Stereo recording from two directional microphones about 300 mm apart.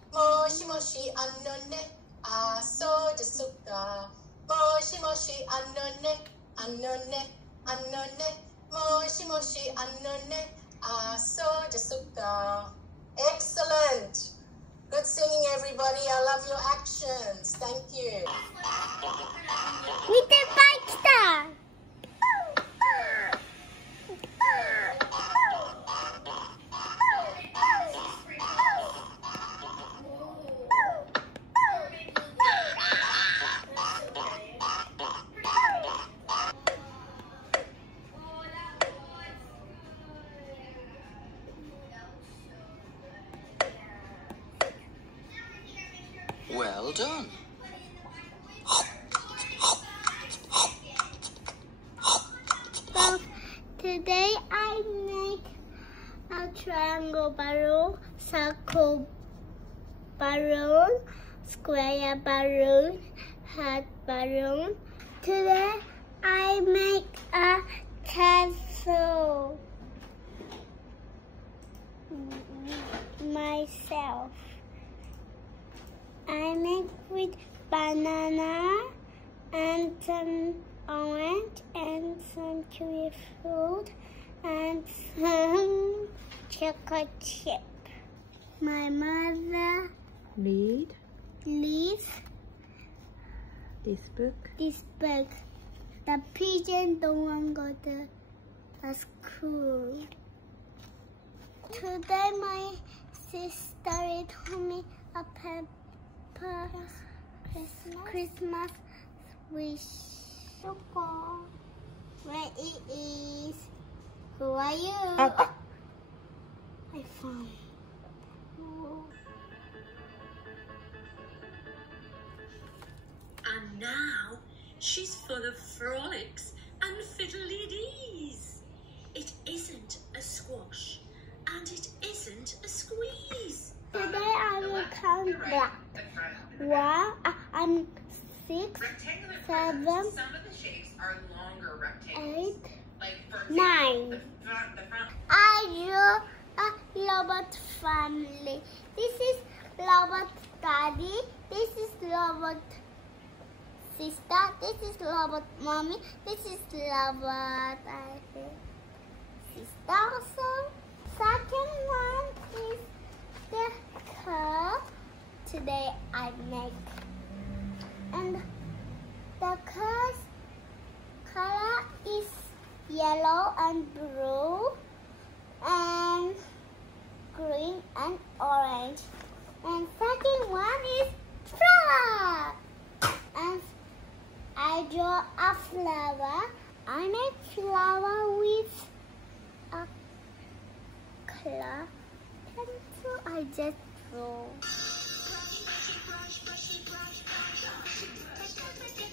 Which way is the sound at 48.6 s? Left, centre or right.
Centre.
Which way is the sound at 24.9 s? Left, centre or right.
Centre.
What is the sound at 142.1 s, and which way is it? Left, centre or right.
A woman's voice, centre.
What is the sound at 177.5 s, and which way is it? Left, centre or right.
A child's voice, centre.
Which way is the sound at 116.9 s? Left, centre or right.
Centre.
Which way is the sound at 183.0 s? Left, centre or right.
Centre.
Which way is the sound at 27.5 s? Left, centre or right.
Centre.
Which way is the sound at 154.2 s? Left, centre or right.
Centre.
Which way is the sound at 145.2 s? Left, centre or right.
Centre.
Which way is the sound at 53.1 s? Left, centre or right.
Centre.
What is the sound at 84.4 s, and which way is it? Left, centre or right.
Child singing, centre.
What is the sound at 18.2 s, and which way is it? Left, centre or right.
Speech, centre.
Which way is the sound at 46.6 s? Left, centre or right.
Centre.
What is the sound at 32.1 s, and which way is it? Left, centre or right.
Laughter, centre.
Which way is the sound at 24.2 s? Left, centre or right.
Centre.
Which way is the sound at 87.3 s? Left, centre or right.
Centre.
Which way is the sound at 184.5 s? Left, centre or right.
Centre.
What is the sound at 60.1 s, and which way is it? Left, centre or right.
A child's voice, centre.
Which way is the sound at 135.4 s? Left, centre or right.
Centre.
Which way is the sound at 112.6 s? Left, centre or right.
Left.